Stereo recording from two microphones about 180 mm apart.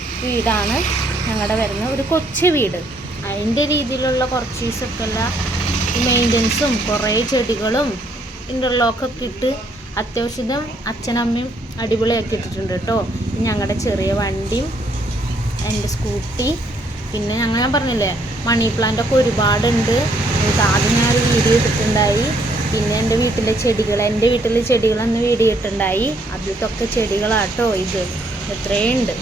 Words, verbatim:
വീടാണ് ഞങ്ങളുടെ വരുന്നത്. ഒരു കൊച്ചു വീട്, അതിൻ്റെ രീതിയിലുള്ള കുറച്ച് ദിവസമൊക്കെ ഉള്ള മെയിൻ്റനൻസും കുറേ ചെടികളും ഇൻ്റർലോക്കൊക്കെ ഇട്ട് അത്യാവശ്യം അച്ഛനമ്മയും അടിപൊളിയാക്കി ഇട്ടിട്ടുണ്ട് കേട്ടോ. ഞങ്ങളുടെ ചെറിയ വണ്ടിയും എൻ്റെ സ്കൂട്ടി, പിന്നെ ഞങ്ങൾ ഞാൻ പറഞ്ഞില്ലേ മണി പ്ലാന്റൊക്കെ ഒരുപാടുണ്ട്. ആദ്യം ഞാനൊരു വീഡിയോ ഇട്ടിട്ടുണ്ടായി. പിന്നെ എൻ്റെ വീട്ടിലെ ചെടികൾ എൻ്റെ വീട്ടിലെ ചെടികളെന്ന് വീഡിയോ ഇട്ടിട്ടുണ്ടായി. അതിലൊക്കെ ചെടികളാട്ടോ ഇത് എത്രയുണ്ട്.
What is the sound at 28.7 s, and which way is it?
Speech, 5° left (ahead or behind).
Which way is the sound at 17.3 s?
20° left (ahead or behind).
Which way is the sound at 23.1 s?
15° left (ahead or behind).